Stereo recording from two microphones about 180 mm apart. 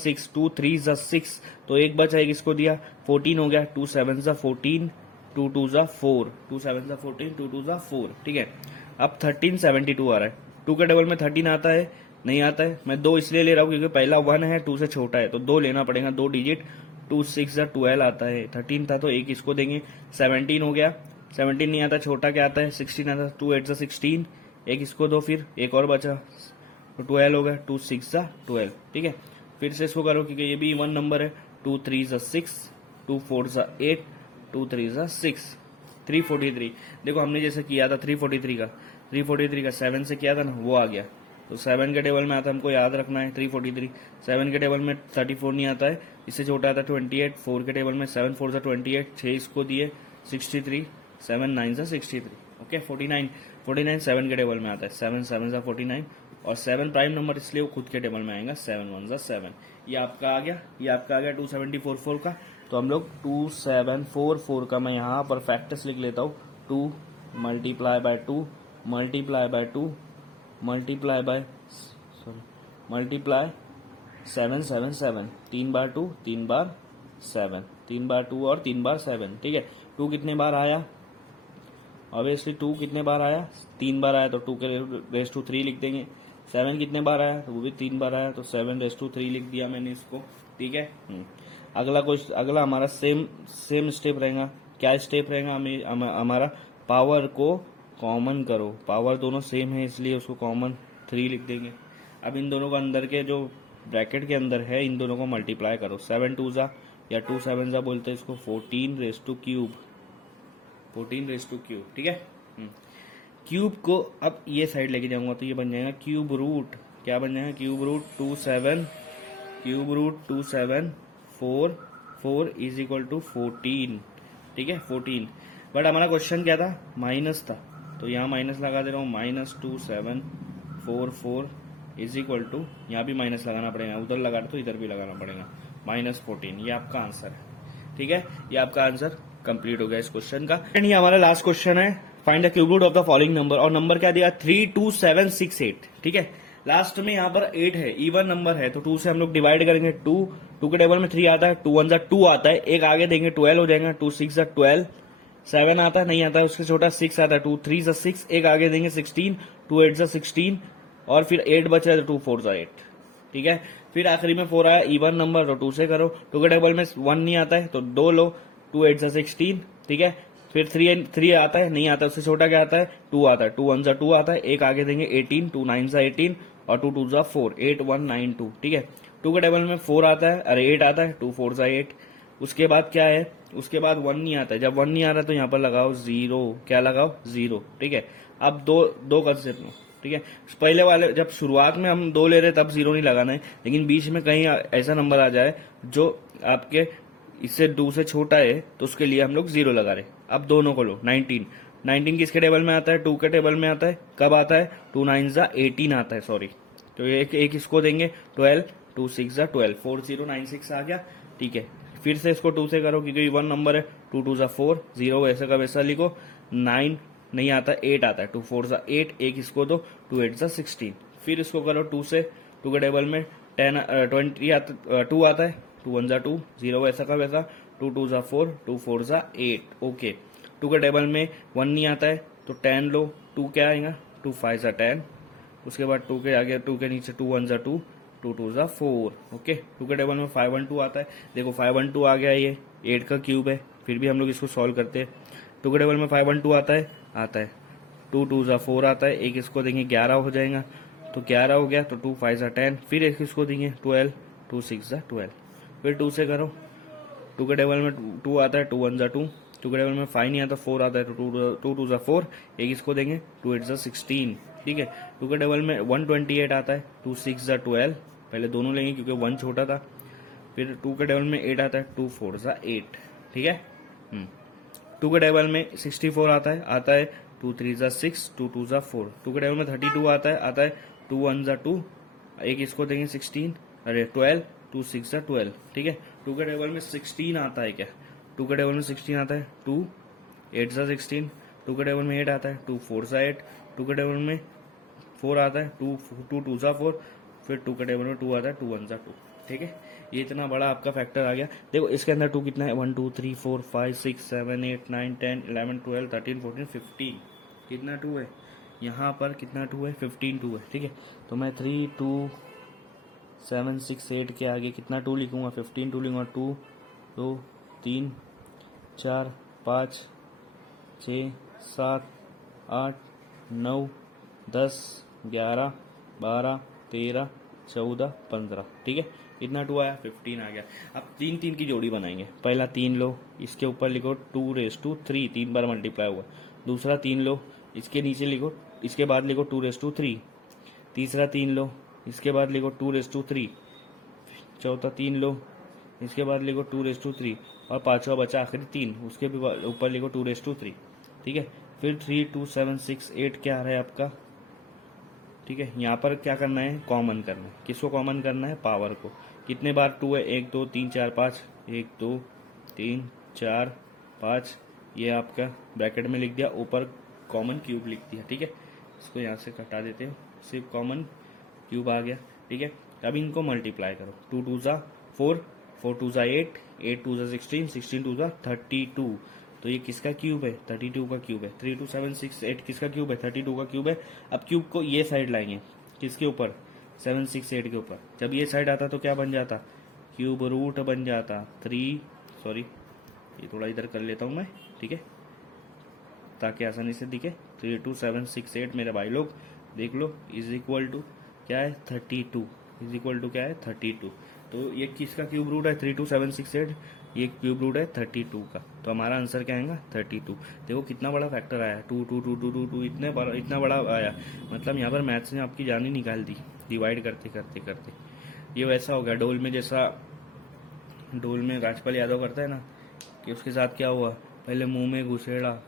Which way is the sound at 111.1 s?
45° left (ahead or behind).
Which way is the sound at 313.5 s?
25° left (ahead or behind).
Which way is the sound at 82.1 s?
30° left (ahead or behind).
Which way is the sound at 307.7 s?
65° left (ahead or behind).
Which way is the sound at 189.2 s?
45° left (ahead or behind).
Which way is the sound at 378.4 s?
40° left (ahead or behind).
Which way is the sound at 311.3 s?
25° left (ahead or behind).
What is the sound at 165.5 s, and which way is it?
A man's voice, 35° left (ahead or behind).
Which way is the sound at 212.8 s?
50° left (ahead or behind).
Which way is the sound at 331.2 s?
55° left (ahead or behind).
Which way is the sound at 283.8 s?
55° left (ahead or behind).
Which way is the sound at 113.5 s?
45° left (ahead or behind).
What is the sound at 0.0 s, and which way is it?
Speech, 40° left (ahead or behind).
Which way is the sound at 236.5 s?
50° left (ahead or behind).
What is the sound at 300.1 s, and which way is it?
A man's voice, 50° left (ahead or behind).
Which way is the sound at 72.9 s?
30° left (ahead or behind).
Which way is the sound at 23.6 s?
45° left (ahead or behind).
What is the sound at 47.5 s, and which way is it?
Speech, 50° left (ahead or behind).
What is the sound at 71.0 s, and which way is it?
Speech, 30° left (ahead or behind).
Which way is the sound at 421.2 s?
60° left (ahead or behind).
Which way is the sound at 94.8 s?
35° left (ahead or behind).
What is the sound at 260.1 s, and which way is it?
Speech, 50° left (ahead or behind).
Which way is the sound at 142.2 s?
40° left (ahead or behind).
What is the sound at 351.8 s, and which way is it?
Speech, 40° left (ahead or behind).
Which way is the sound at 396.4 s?
50° left (ahead or behind).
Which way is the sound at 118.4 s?
45° left (ahead or behind).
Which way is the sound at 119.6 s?
55° left (ahead or behind).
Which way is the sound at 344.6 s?
35° left (ahead or behind).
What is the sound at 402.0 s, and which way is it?
Speech, 45° left (ahead or behind).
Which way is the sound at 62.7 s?
20° left (ahead or behind).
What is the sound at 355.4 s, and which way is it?
Speech, 45° left (ahead or behind).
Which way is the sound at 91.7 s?
35° left (ahead or behind).